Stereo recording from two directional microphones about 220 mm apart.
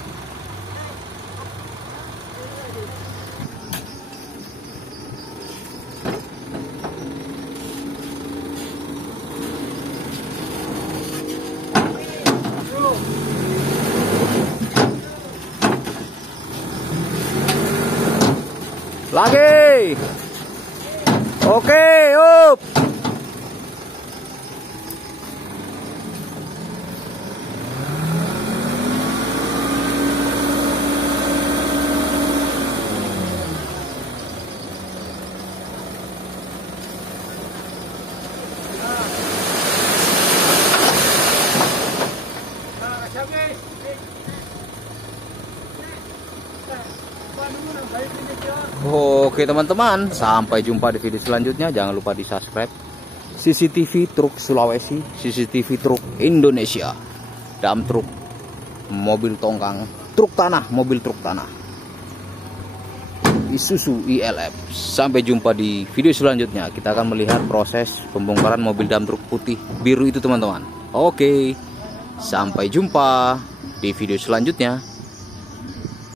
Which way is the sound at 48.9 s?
Centre (ahead or behind).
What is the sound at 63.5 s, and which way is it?
Speech, 10° left (ahead or behind).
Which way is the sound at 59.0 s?
15° left (ahead or behind).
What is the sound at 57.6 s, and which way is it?
Speech, 5° right (ahead or behind).